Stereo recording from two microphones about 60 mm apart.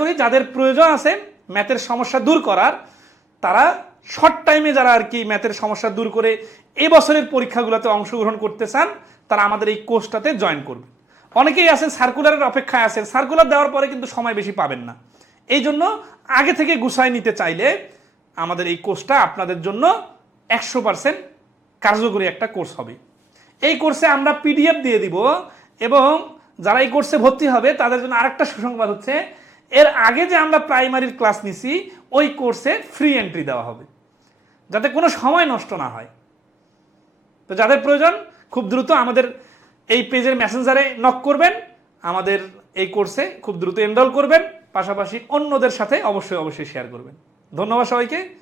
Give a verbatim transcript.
করি যাদের প্রয়োজন আছে ম্যাথের সমস্যা দূর করার, তারা শর্ট টাইমে যারা আর কি ম্যাথের সমস্যা দূর করে এবছরের পরীক্ষাগুলোতে অংশগ্রহণ করতে চান তারা আমাদের এই কোর্সটাতে জয়েন করবে। অনেকেই আছেন সার্কুলারের অপেক্ষায় আছেন, সার্কুলার দেওয়ার পরে কিন্তু সময় বেশি পাবেন না, এই জন্য আগে থেকে গুছায় নিতে চাইলে আমাদের এই কোর্সটা আপনাদের জন্য একশো পার্সেন্ট কার্যকরী একটা কোর্স হবে। এই কোর্সে আমরা পিডিএফ দিয়ে দিব এবং যারা এই কোর্সে ভর্তি হবে তাদের জন্য আরেকটা সুসংবাদ হচ্ছে এর আগে যে আমরা প্রাইমারির ক্লাস নিছি ওই কোর্সে ফ্রি এন্ট্রি দেওয়া হবে যাতে কোনো সময় নষ্ট না হয়। তো যাদের প্রয়োজন খুব দ্রুত আমাদের এই পেজের মেসেঞ্জারে নক করবেন, আমাদের এই কোর্সে খুব দ্রুত এনরোল করবেন, পাশাপাশি অন্যদের সাথে অবশ্যই অবশ্যই শেয়ার করবেন। ধন্যবাদ সবাইকে।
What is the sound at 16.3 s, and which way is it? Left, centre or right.
A woman's voice, right.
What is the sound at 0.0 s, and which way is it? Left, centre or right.
A man's voice, right.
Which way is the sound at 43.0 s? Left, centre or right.
Right.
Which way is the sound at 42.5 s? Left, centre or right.
Right.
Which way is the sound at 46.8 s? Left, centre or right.
Right.